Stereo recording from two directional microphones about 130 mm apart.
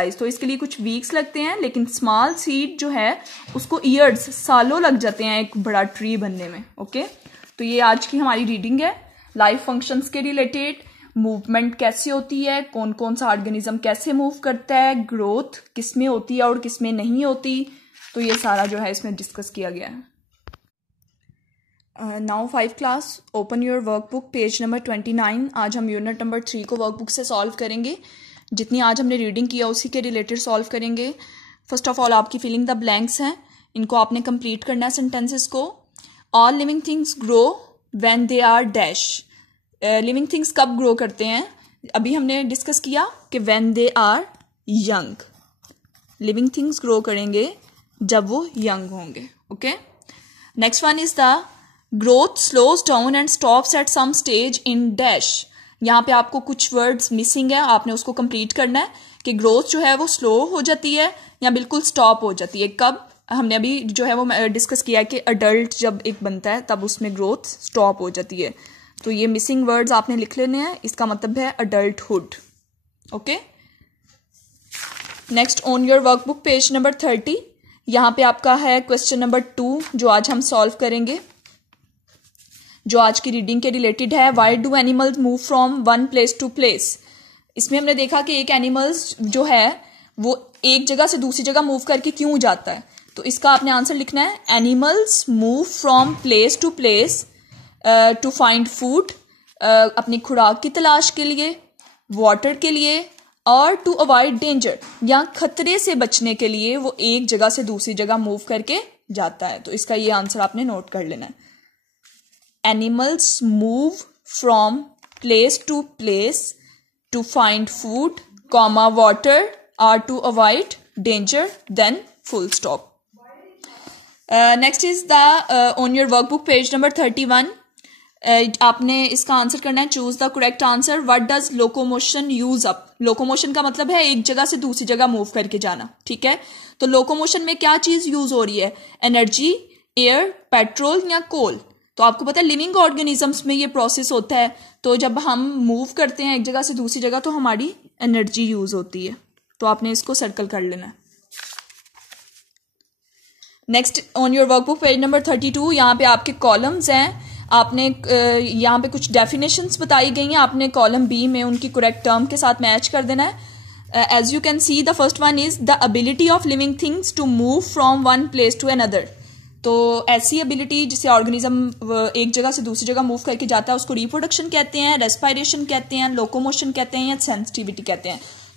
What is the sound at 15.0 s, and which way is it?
Speech, 20° left (ahead or behind).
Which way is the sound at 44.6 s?
35° left (ahead or behind).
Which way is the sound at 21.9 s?
40° left (ahead or behind).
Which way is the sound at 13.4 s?
40° left (ahead or behind).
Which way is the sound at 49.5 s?
45° left (ahead or behind).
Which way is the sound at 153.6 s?
45° left (ahead or behind).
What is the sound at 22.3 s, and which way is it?
Speech, 40° left (ahead or behind).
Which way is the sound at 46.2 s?
35° left (ahead or behind).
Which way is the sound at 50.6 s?
45° left (ahead or behind).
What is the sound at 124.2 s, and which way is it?
Speech, 55° left (ahead or behind).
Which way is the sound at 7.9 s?
10° left (ahead or behind).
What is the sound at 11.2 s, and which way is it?
Speech, 30° left (ahead or behind).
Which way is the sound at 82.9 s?
40° left (ahead or behind).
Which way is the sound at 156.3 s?
35° left (ahead or behind).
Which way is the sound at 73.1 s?
40° left (ahead or behind).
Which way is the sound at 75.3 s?
35° left (ahead or behind).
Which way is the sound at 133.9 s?
40° left (ahead or behind).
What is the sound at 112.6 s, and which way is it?
Speech, 40° left (ahead or behind).